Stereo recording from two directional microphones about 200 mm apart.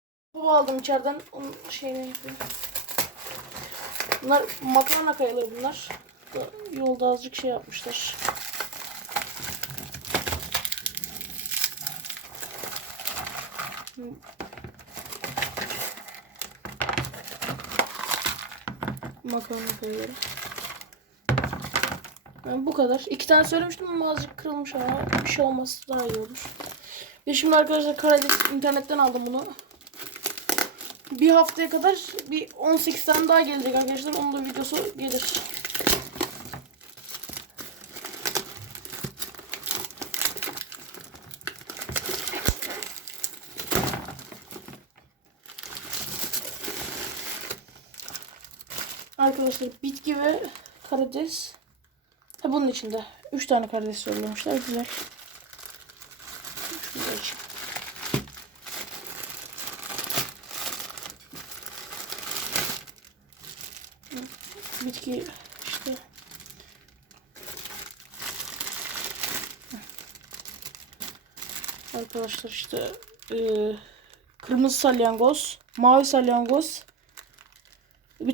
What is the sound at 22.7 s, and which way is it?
Speech, 50° right (ahead or behind).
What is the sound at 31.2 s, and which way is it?
Speech, 55° right (ahead or behind).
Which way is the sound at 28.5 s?
50° right (ahead or behind).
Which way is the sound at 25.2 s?
50° right (ahead or behind).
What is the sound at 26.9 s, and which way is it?
Speech, 40° right (ahead or behind).